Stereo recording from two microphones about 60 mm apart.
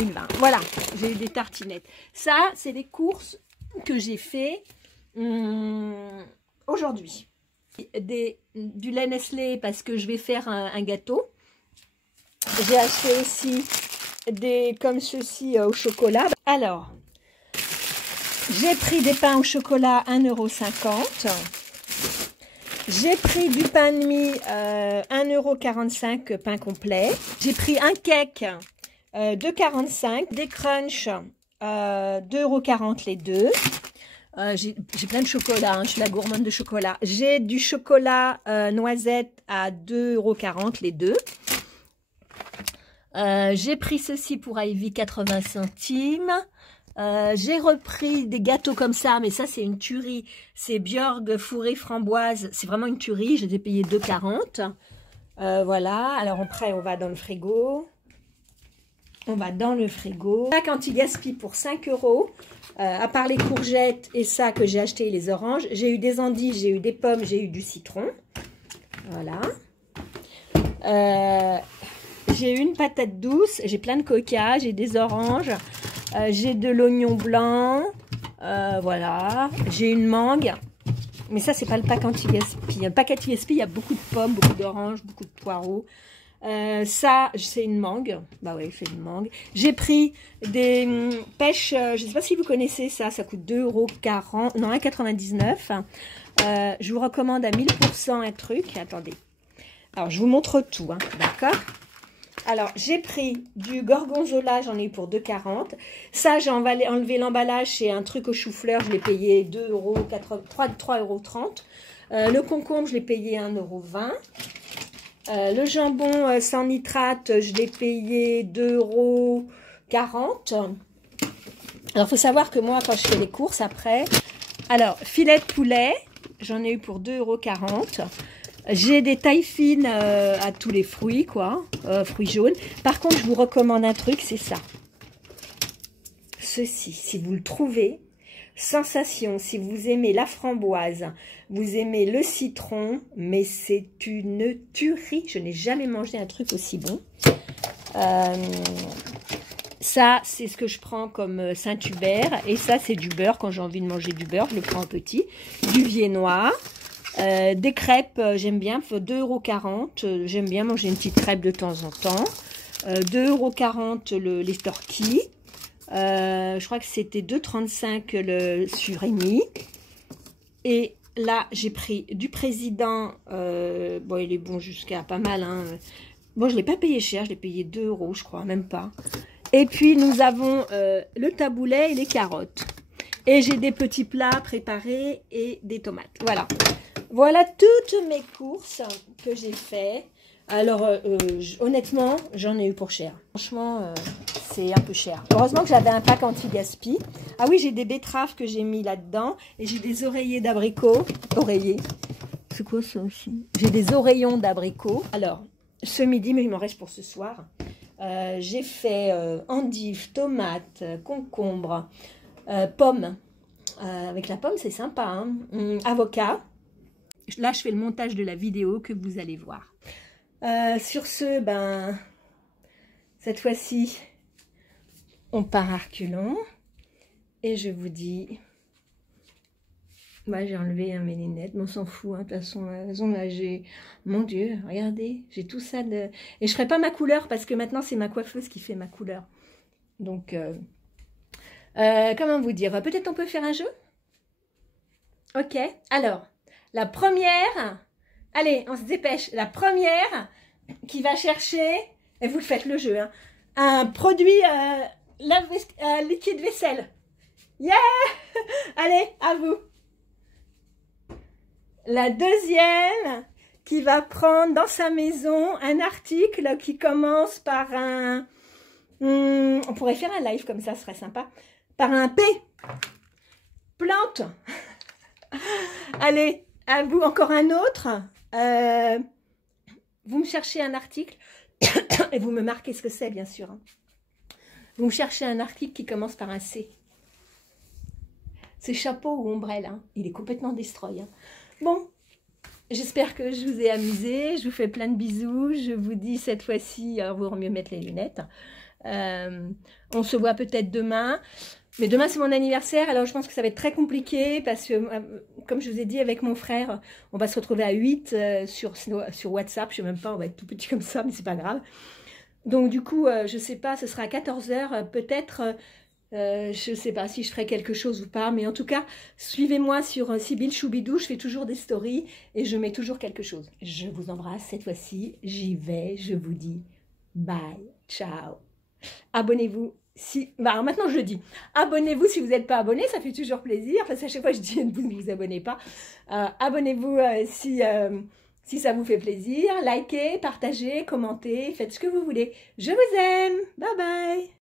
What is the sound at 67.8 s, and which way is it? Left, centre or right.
Speech, left.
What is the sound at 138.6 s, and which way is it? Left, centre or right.
Speech, left.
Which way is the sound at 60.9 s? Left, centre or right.
Left.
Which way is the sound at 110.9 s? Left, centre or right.
Left.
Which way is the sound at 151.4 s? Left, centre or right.
Centre.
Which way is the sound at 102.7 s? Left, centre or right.
Left.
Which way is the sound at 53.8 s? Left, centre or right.
Left.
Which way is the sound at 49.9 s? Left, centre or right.
Left.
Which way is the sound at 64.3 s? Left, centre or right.
Left.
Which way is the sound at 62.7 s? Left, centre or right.
Left.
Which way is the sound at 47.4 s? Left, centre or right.
Left.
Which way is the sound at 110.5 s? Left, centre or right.
Left.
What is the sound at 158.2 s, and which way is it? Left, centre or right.
Speech, centre.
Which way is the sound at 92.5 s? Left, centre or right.
Centre.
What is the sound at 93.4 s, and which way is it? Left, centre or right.
A woman's voice, left.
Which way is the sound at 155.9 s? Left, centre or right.
Right.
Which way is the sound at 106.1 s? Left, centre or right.
Centre.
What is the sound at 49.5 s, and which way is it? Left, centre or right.
Speech, left.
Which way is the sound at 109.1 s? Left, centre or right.
Left.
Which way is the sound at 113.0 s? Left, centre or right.
Left.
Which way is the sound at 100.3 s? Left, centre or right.
Centre.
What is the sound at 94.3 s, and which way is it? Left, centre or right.
Speech, left.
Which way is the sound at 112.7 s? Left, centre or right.
Left.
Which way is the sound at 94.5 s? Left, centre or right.
Left.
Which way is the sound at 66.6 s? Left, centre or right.
Left.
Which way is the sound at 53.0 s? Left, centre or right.
Centre.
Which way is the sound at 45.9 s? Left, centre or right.
Centre.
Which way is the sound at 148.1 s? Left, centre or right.
Left.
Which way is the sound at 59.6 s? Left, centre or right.
Left.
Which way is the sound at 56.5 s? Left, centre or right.
Left.